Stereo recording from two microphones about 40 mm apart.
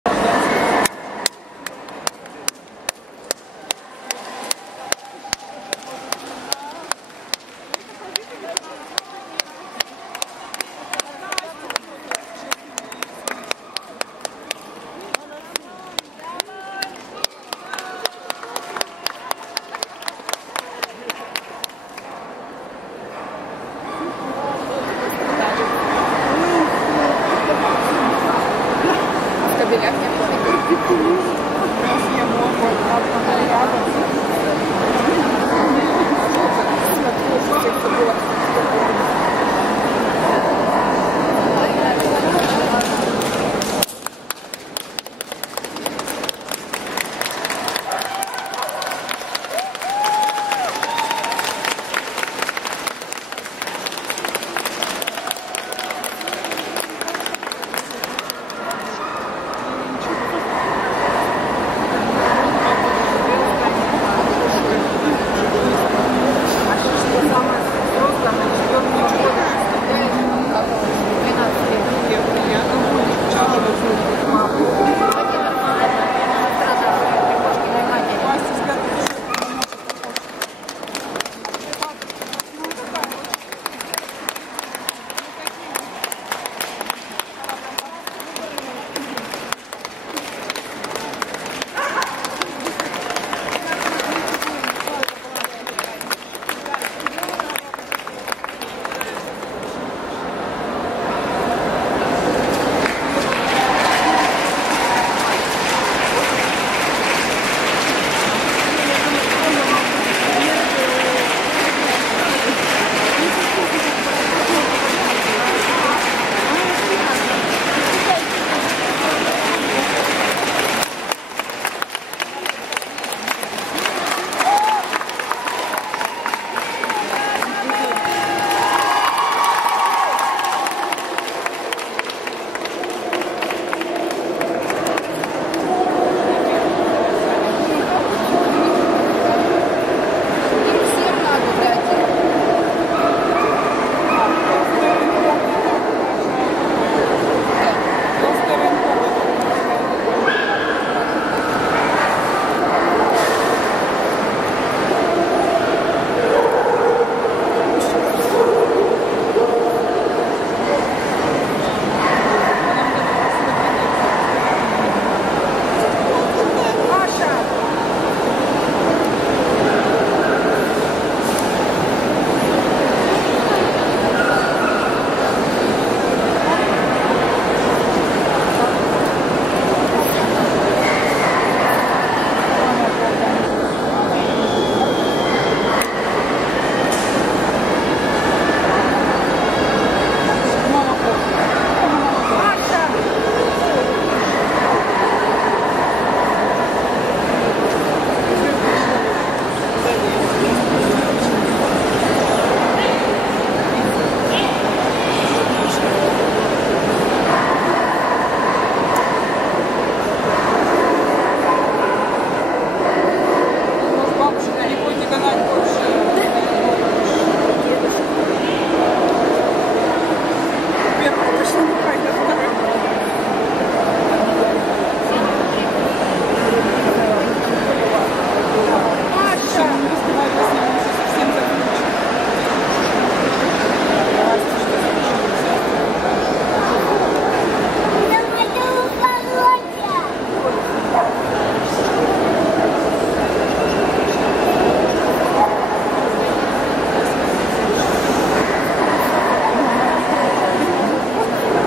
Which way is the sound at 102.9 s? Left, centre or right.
Centre.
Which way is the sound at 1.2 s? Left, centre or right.
Right.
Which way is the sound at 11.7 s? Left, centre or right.
Right.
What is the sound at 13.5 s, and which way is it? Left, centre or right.
Run, right.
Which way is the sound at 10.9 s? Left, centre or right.
Left.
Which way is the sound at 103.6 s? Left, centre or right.
Centre.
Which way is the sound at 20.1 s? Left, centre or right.
Right.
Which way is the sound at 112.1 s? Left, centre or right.
Centre.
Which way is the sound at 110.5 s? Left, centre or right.
Centre.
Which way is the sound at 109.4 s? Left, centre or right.
Centre.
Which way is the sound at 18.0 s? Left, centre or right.
Right.